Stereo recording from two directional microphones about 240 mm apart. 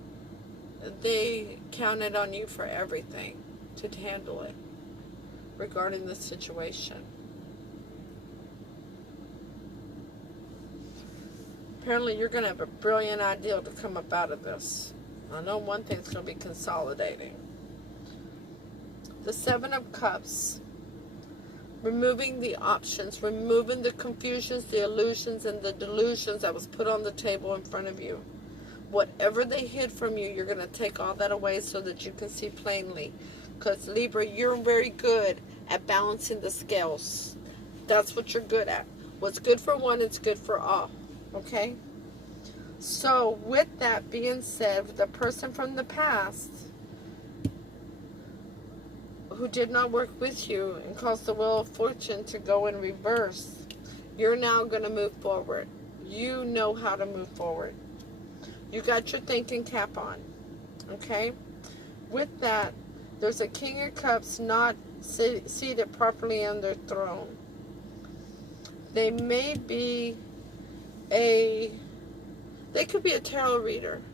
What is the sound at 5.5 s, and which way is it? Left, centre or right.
Speech, left.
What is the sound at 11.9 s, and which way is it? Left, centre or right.
Speech, centre.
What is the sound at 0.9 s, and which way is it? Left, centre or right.
Speech, left.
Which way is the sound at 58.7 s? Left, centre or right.
Centre.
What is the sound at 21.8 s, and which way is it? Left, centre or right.
Speech, centre.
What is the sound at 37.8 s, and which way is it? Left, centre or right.
Speech, left.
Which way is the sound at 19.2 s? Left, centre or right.
Centre.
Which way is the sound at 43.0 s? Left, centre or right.
Centre.